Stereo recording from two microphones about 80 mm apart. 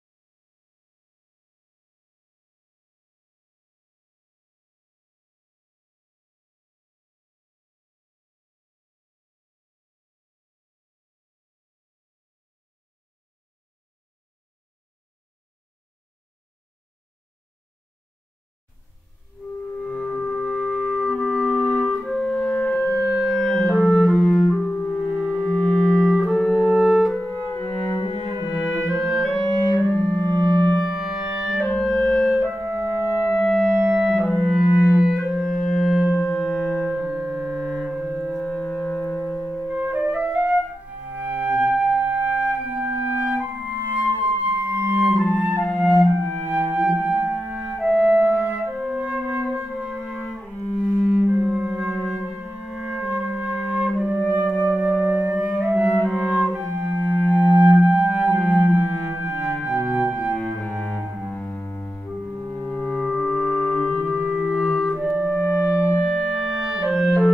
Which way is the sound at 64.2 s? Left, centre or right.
Centre.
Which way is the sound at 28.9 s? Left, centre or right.
Centre.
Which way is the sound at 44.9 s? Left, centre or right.
Right.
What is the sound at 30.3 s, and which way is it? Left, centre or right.
Music, right.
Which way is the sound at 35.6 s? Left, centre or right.
Centre.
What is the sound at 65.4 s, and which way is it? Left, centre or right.
Music, left.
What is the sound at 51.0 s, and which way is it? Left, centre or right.
Clarinet, centre.